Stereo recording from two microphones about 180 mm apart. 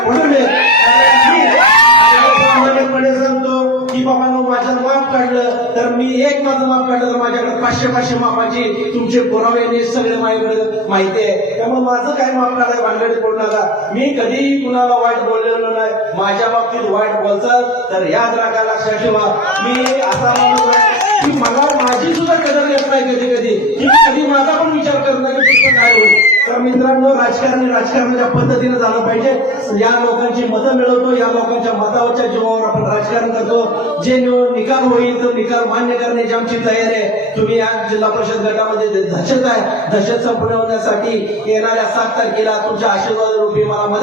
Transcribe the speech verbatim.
सांगतो की बाबांनो माझं माप काढलं तर मी एक माझं माप काढलं तर माझ्याकडे पाचशे पाचशे मापाची तुमचे पुरावे सगळे माझ्याकडे माहिती आहे. त्यामुळे माझं काय माप काढाय भांडण पडू नका. मी कधीही कुणाला वाईट बोललेलो नाही. माझ्या बाबतीत वाईट बोलतात तर याद राखा, लक्षात ठेवा. मी असा माणूस आहे की मला माझी सुद्धा कदर येत नाही कधी कधी की कधी माझा पण विचार करत नाही की काय होईल. तर मित्रांनो, राजकारण राजकारणाच्या पद्धतीने झालं पाहिजे. या लोकांची मतं मिळवतो, या लोकांच्या मतावरच्या जीवावर आपण राजकारण करतो. जे निकाल होईल तो निकाल मान्य करण्याची आमची तयारी आहे. तुम्ही या जिल्हा परिषद गटामध्ये दहशत आहे, दहशत संपवण्यासाठी येणाऱ्या सात तारखेला तुमच्या आशीर्वाद रूपी मला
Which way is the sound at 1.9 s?
30° left (ahead or behind).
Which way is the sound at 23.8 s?
25° left (ahead or behind).